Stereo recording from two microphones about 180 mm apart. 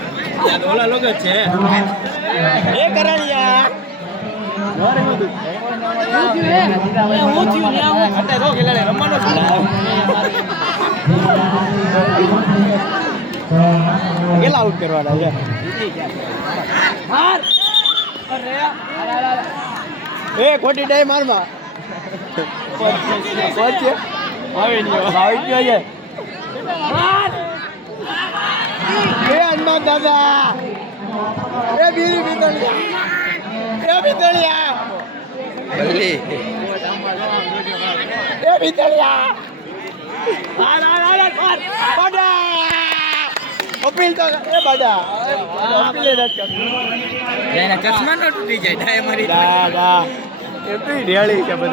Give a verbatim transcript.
ઓલા લોકો છે એ કરાણિયા મારે હું હું થયું ને હું ખટે રો ખેલાડે રમવાનો છે કેટલા આઉટ કરવાના છે માર અરે એ ખોટી ડાય મારમાં પહોંચે આવી નહીં આવી ગયો છે માર એ અન્ના દાદા એ બીરી બીતળિયા એ બીતળિયા ભલી એ બીતળિયા હાલ હાલ હાલ કર બડા અપીલ તો એ બડા અપીલ ન કર એના ચશ્મા ન તૂટી જાય ડાય મારી દાદા એ તો ઢેળી છે.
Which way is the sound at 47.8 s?
80° left.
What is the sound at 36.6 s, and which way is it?
Chatter, 40° right (ahead or behind).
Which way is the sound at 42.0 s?
45° right (ahead or behind).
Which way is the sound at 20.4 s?
45° right (ahead or behind).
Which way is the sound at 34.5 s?
40° right (ahead or behind).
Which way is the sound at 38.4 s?
50° right (ahead or behind).